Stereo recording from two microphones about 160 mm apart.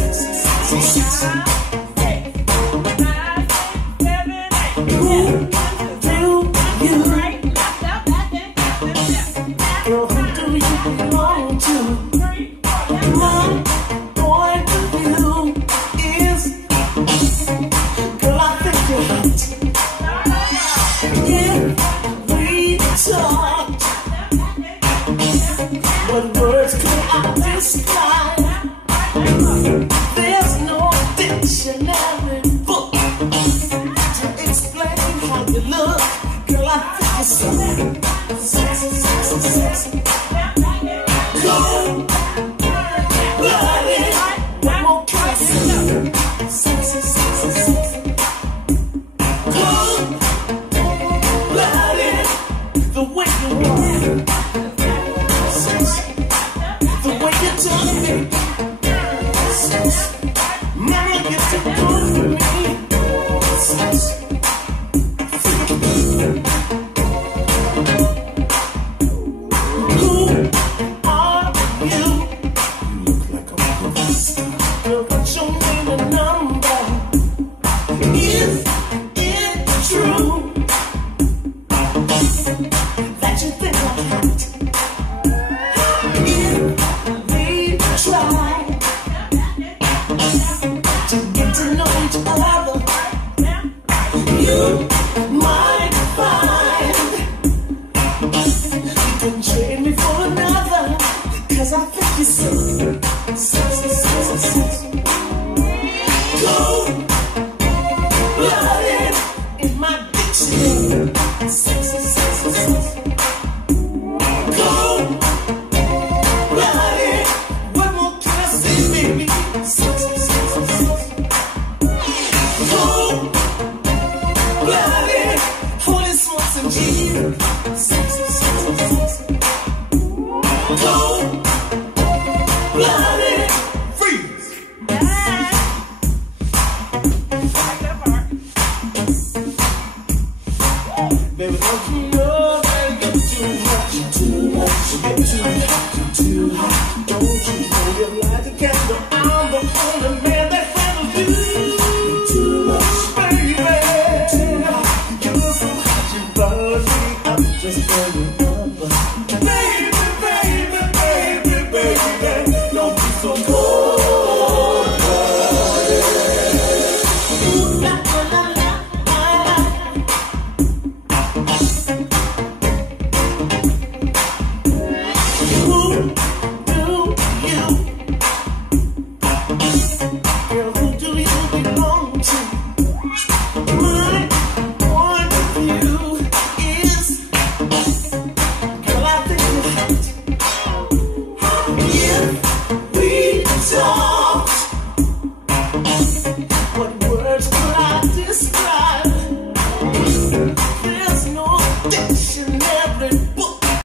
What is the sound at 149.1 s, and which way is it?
Music, 40° right (ahead or behind).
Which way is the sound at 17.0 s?
40° right (ahead or behind).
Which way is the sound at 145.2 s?
40° right (ahead or behind).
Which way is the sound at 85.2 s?
40° right (ahead or behind).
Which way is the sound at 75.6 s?
40° right (ahead or behind).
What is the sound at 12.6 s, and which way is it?
Music, 40° right (ahead or behind).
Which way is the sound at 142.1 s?
40° right (ahead or behind).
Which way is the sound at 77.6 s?
40° right (ahead or behind).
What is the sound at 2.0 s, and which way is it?
Music, 40° right (ahead or behind).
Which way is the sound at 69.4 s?
40° right (ahead or behind).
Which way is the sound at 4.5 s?
40° right (ahead or behind).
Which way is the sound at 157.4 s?
40° right (ahead or behind).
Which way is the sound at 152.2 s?
40° right (ahead or behind).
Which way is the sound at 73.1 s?
40° right (ahead or behind).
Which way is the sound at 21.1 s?
40° right (ahead or behind).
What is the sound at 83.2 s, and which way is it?
Music, 40° right (ahead or behind).